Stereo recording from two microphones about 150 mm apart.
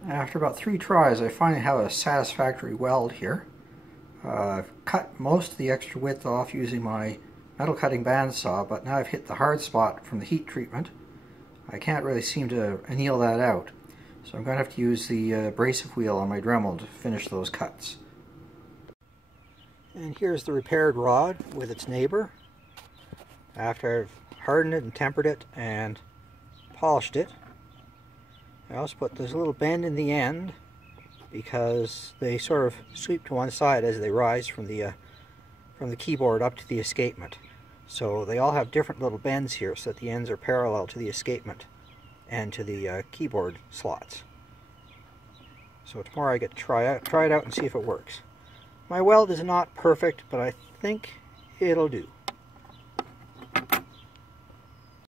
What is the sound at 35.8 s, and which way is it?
Speech, 20° left (ahead or behind).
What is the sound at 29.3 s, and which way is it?
Speech, 15° left (ahead or behind).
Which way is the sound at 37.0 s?
10° left (ahead or behind).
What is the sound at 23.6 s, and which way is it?
Speech, 5° left (ahead or behind).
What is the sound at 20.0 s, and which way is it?
Speech, 5° right (ahead or behind).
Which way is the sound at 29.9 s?
5° left (ahead or behind).